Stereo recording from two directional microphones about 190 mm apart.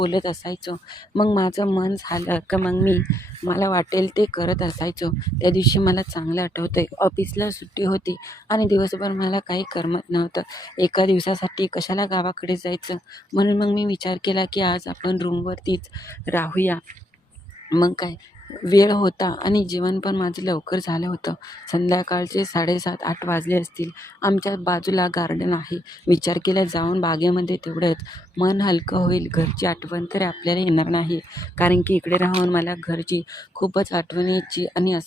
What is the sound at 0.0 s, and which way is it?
Speech, 25° left (ahead or behind).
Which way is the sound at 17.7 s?
20° left (ahead or behind).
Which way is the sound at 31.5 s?
10° left (ahead or behind).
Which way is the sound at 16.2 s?
10° left (ahead or behind).